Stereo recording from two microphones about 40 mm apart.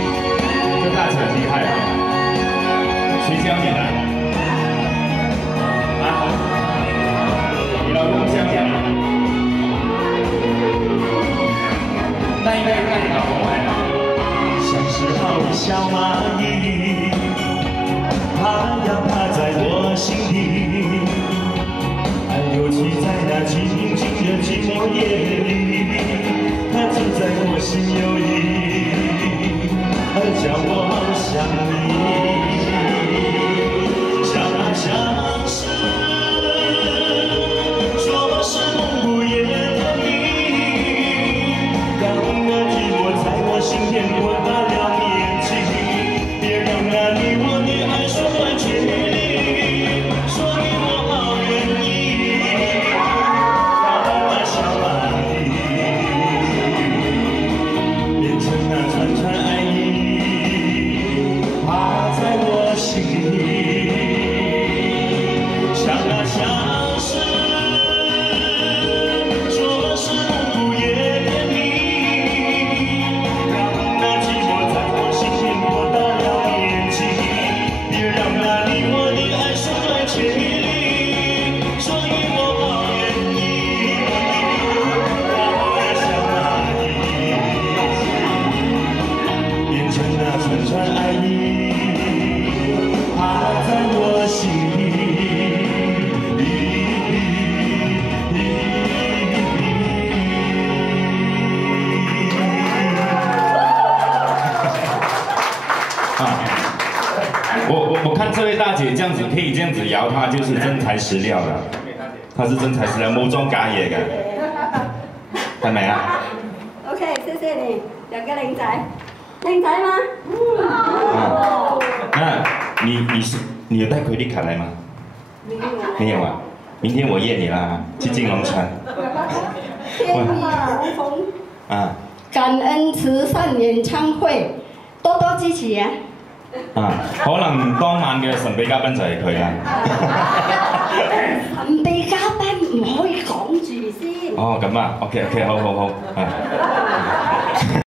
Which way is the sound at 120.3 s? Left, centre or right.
Centre.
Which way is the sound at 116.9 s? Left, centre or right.
Centre.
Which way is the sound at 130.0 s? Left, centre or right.
Centre.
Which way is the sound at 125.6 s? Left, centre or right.
Centre.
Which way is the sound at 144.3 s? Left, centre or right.
Left.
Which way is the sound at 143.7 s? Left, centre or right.
Centre.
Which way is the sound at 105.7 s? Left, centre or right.
Centre.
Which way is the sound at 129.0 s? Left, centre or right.
Centre.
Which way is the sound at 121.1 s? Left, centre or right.
Centre.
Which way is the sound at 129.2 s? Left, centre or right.
Centre.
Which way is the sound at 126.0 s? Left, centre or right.
Centre.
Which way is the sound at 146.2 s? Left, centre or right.
Centre.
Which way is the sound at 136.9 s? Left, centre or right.
Centre.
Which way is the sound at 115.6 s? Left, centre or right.
Centre.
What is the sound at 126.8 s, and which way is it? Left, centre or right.
A woman's voice, centre.